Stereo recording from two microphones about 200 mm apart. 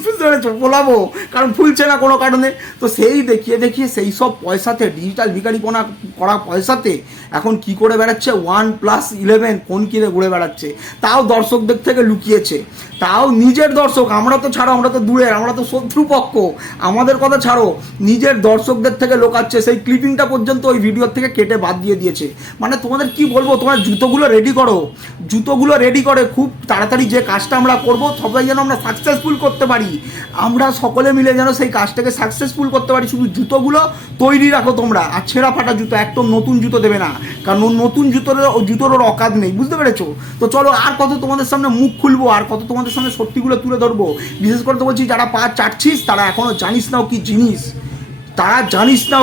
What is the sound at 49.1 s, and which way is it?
Speech, 5° left (ahead or behind).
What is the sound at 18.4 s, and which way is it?
Speech, centre (ahead or behind).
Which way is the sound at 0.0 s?
15° left (ahead or behind).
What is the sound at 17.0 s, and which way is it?
Speech, 15° left (ahead or behind).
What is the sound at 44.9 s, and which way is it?
Speech, 15° left (ahead or behind).